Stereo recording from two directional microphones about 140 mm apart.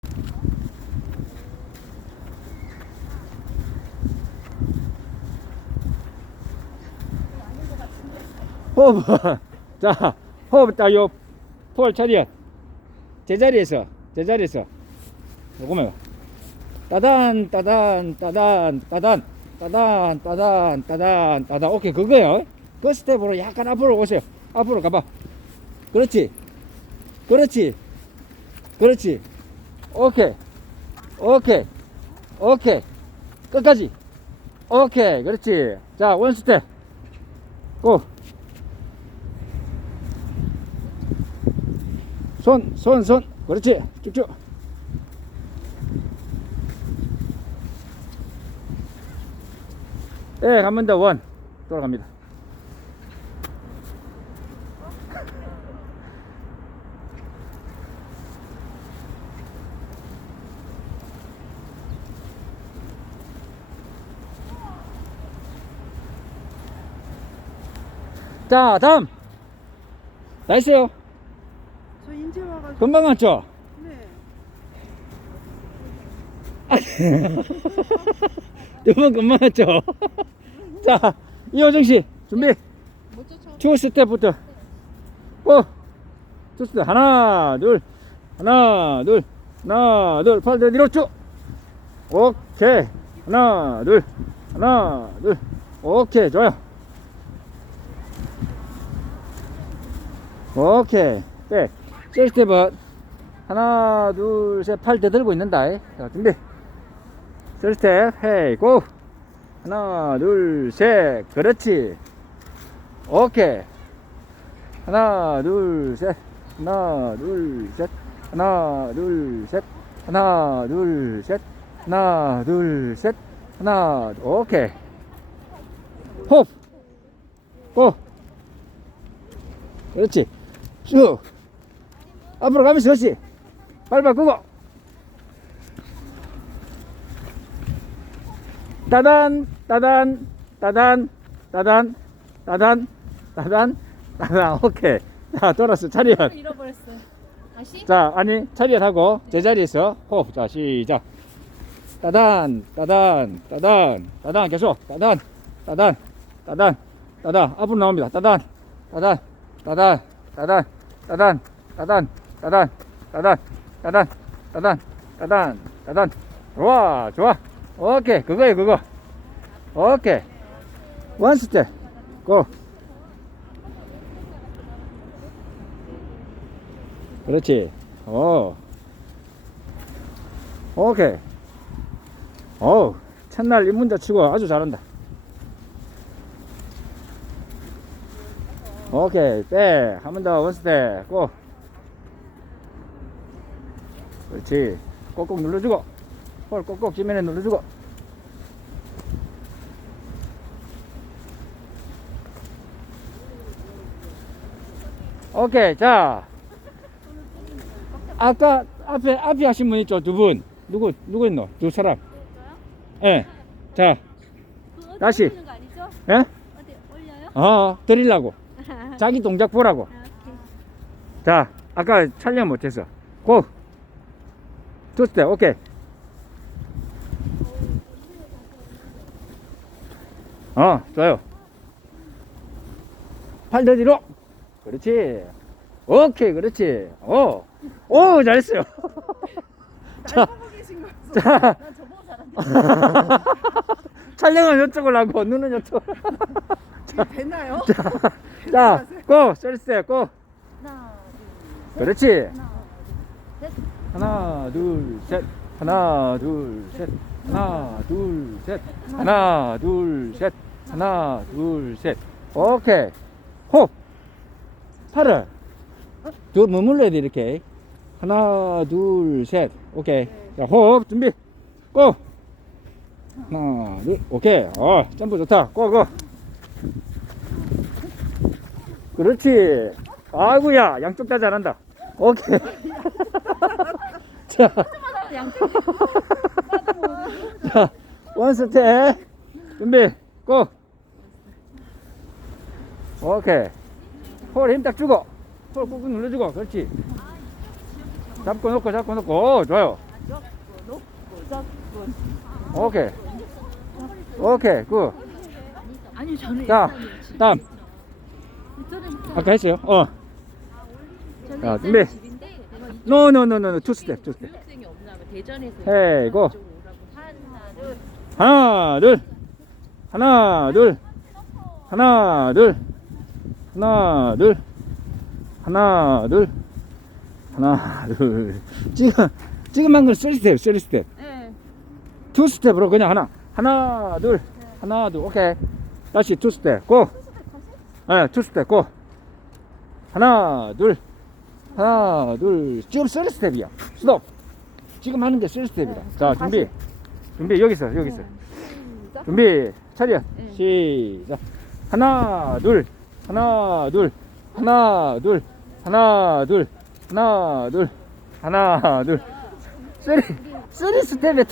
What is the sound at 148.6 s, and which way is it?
Speech, 40° right (ahead or behind).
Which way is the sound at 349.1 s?
20° right (ahead or behind).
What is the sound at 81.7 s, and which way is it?
Speech, 40° right (ahead or behind).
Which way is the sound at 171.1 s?
30° right (ahead or behind).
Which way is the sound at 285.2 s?
30° right (ahead or behind).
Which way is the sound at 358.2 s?
15° right (ahead or behind).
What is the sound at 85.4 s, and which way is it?
Speech, 30° right (ahead or behind).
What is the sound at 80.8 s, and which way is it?
Speech, 35° right (ahead or behind).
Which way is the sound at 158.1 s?
35° right (ahead or behind).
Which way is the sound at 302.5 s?
15° right (ahead or behind).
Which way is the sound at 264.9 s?
30° right (ahead or behind).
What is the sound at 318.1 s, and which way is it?
Speech, 30° right (ahead or behind).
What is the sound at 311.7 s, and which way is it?
Speech, 25° right (ahead or behind).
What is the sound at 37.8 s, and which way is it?
Speech, 35° right (ahead or behind).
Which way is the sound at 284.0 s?
35° right (ahead or behind).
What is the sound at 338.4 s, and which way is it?
Speech, 25° right (ahead or behind).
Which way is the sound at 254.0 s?
10° right (ahead or behind).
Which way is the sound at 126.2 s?
35° right (ahead or behind).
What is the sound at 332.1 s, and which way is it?
Speech, 40° right (ahead or behind).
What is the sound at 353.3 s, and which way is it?
Speech, 40° right (ahead or behind).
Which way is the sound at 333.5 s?
30° right (ahead or behind).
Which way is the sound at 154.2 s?
45° right (ahead or behind).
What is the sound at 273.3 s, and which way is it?
Speech, 55° right (ahead or behind).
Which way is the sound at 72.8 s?
35° right (ahead or behind).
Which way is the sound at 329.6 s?
40° right (ahead or behind).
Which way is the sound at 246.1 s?
20° right (ahead or behind).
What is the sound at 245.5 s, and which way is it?
Speech, 5° left (ahead or behind).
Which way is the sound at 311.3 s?
Centre (ahead or behind).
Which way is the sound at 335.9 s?
40° right (ahead or behind).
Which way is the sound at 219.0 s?
35° right (ahead or behind).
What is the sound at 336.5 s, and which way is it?
Speech, 25° right (ahead or behind).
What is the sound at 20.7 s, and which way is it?
Speech, 70° right (ahead or behind).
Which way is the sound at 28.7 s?
55° right (ahead or behind).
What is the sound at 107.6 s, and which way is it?
Speech, 20° right (ahead or behind).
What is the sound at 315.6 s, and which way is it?
Speech, 25° right (ahead or behind).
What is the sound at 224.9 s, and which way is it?
Speech, 25° right (ahead or behind).